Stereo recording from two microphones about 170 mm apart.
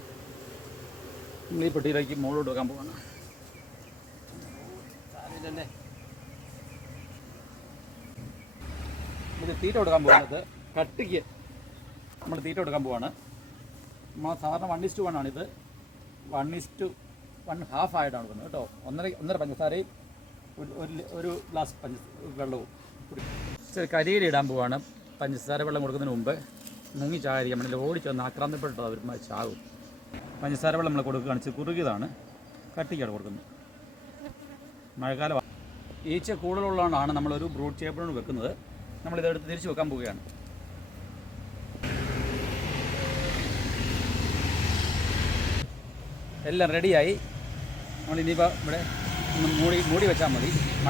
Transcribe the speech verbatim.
നമ്മൾ ഈ പെട്ടിയിലേക്ക് മുകളിലോട്ട് വെക്കാൻ പോവാണ്. കാര്യമില്ലല്ലേ, നമുക്ക് തീറ്റ കൊടുക്കാൻ പോകുന്നത് കട്ടിക്ക് നമ്മൾ തീറ്റ കൊടുക്കാൻ പോവാണ്. നമ്മൾ സാധാരണ വൺ ഇസ്റ്റു വൺ ആണിത്, വൺ ഇസ്റ്റു വൺ ഹാഫ് ആയിട്ടാണ് കൊടുക്കുന്നത് കേട്ടോ. ഒന്നര ഒന്നര പഞ്ചസാരയും ഒരു ഒരു ഗ്ലാസ് പഞ്ച വെള്ളവും കൂടി കരിയിൽ ഇടാൻ പോവാണ്. പഞ്ചസാര വെള്ളം കൊടുക്കുന്നതിന് മുമ്പ് മുങ്ങി ചാകരിക്കാം, നമ്മൾ ഓടിച്ച് വന്ന് ആക്രാന്തപ്പെട്ടോ അവർ ചാകും. പഞ്ചസാര വെള്ളം നമ്മൾ കൊടുക്കുകയാണ്, വെച്ചാൽ കുറുകിയതാണ്, കട്ടിക്കാണ് കൊടുക്കുന്നത്. മഴക്കാലം ഈച്ച കൂടുതലുള്ളതാണ് നമ്മളൊരു ബ്രൂട്ട് ടേബിളിന് വെക്കുന്നത്. നമ്മളിതെടുത്ത് തിരിച്ച് വെക്കാൻ പോവുകയാണ്. എല്ലാം റെഡിയായി. നമ്മൾ ഇനിയിപ്പോൾ ഇവിടെ ഒന്ന് മൂടി മൂടി വെച്ചാൽ മതി.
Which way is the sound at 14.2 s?
5° right (ahead or behind).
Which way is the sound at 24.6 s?
20° right (ahead or behind).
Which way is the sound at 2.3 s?
5° right (ahead or behind).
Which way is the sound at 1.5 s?
25° left (ahead or behind).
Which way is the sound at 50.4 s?
70° left (ahead or behind).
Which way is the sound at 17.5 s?
20° right (ahead or behind).